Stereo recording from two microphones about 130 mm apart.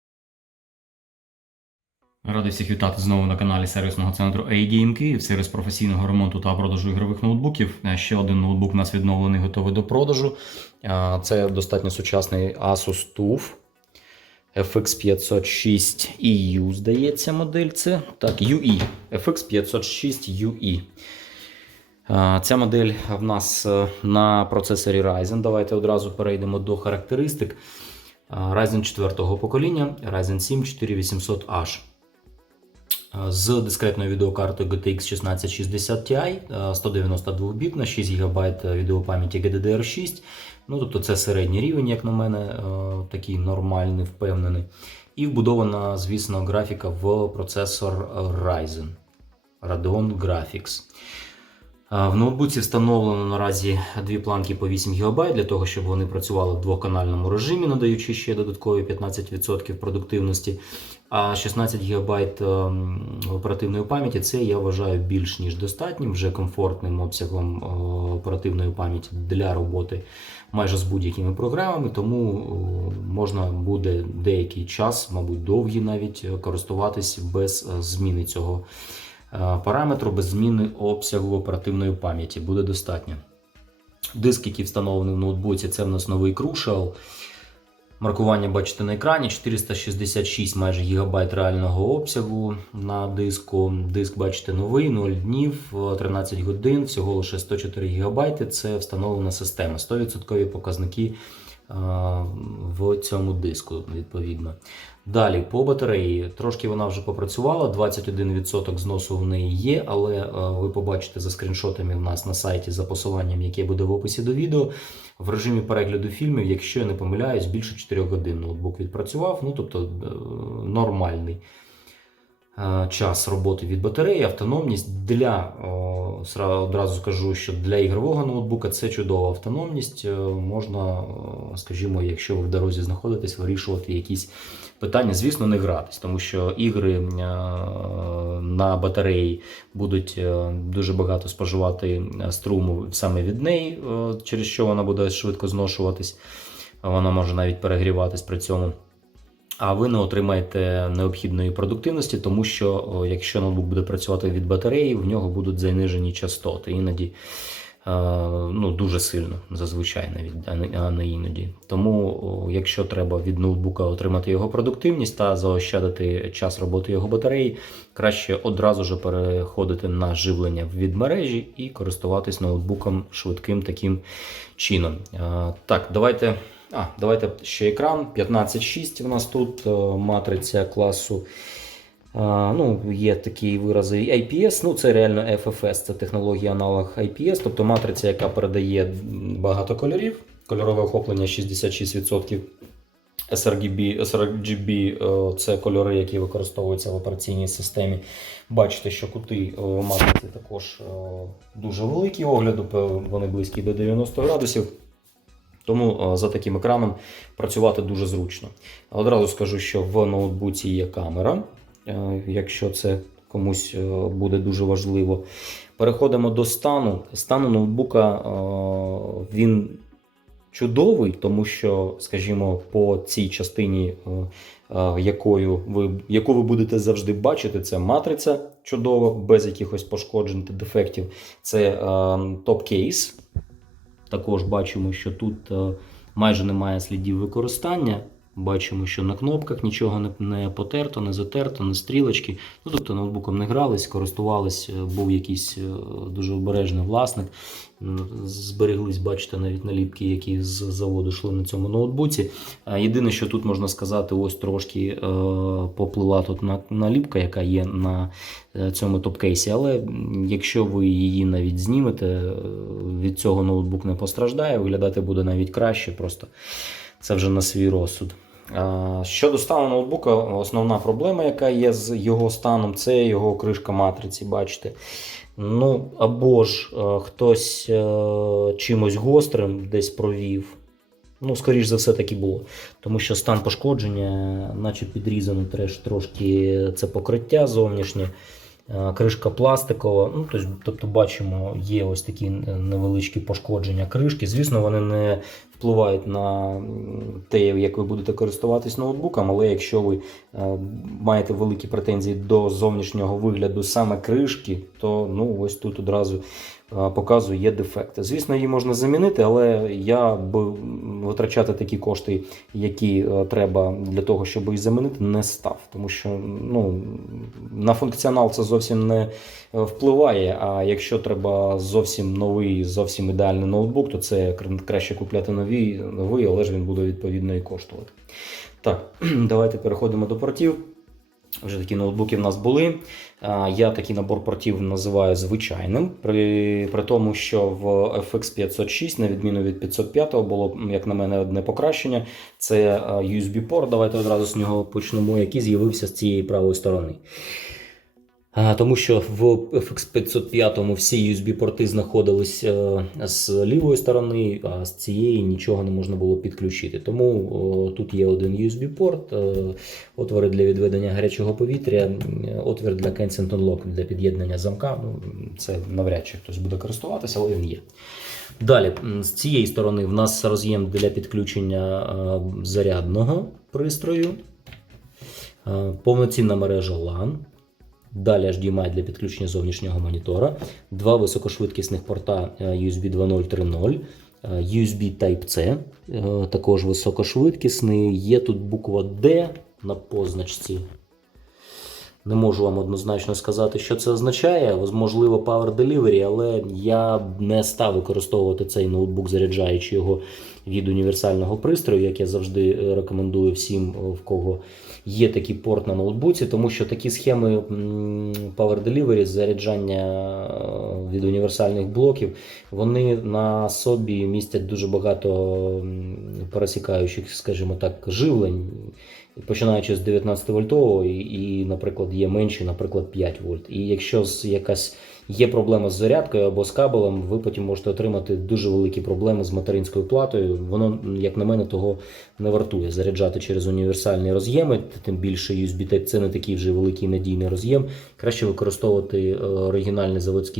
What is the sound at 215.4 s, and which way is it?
Speech, centre (ahead or behind).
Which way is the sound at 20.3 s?
25° right (ahead or behind).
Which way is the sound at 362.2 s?
5° right (ahead or behind).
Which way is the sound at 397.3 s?
Centre (ahead or behind).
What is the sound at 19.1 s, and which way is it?
Speech, 10° right (ahead or behind).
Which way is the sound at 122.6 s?
15° right (ahead or behind).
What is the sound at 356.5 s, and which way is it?
Speech, 5° right (ahead or behind).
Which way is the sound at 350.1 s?
15° right (ahead or behind).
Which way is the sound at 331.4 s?
Centre (ahead or behind).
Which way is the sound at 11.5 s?
20° right (ahead or behind).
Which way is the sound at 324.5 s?
5° right (ahead or behind).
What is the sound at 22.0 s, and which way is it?
Speech, 65° right (ahead or behind).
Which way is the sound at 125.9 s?
25° right (ahead or behind).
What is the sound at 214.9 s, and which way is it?
Speech, 15° right (ahead or behind).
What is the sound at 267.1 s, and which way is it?
Speech, 5° right (ahead or behind).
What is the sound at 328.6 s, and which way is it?
Speech, 5° right (ahead or behind).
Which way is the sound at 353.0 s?
10° right (ahead or behind).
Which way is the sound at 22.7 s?
15° right (ahead or behind).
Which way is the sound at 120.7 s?
10° right (ahead or behind).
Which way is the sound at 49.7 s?
5° right (ahead or behind).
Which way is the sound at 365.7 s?
15° right (ahead or behind).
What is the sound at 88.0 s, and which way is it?
Speech, 5° right (ahead or behind).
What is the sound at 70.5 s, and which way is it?
Speech, 10° right (ahead or behind).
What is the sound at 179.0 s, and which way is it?
Speech, 40° right (ahead or behind).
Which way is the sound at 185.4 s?
25° right (ahead or behind).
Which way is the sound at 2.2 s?
60° right (ahead or behind).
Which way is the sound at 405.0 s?
5° left (ahead or behind).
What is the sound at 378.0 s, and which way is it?
Speech, 5° left (ahead or behind).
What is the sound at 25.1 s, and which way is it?
Speech, 10° right (ahead or behind).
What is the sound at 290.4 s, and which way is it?
Speech, centre (ahead or behind).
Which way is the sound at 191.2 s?
Centre (ahead or behind).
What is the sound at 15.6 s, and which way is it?
Speech, 50° right (ahead or behind).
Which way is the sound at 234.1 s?
5° left (ahead or behind).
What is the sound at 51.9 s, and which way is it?
Speech, 5° right (ahead or behind).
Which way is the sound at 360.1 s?
5° right (ahead or behind).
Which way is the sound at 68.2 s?
5° right (ahead or behind).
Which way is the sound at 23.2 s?
10° right (ahead or behind).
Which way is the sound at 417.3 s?
Centre (ahead or behind).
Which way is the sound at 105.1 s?
5° right (ahead or behind).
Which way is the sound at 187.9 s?
10° right (ahead or behind).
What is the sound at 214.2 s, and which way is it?
Speech, 25° right (ahead or behind).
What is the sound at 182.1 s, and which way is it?
Speech, 25° right (ahead or behind).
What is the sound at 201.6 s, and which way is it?
Speech, 20° left (ahead or behind).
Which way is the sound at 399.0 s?
5° left (ahead or behind).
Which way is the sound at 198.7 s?
20° right (ahead or behind).